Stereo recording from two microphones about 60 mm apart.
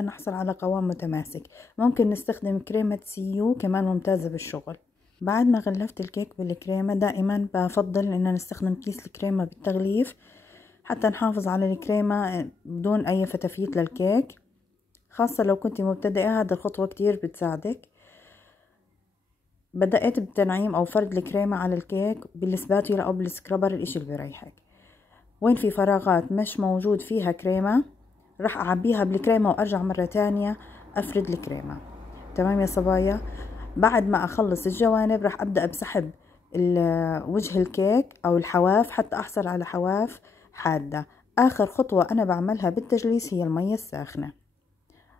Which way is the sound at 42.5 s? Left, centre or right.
Left.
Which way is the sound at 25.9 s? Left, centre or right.
Left.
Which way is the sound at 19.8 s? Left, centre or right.
Left.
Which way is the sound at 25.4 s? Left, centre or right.
Left.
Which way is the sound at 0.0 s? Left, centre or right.
Left.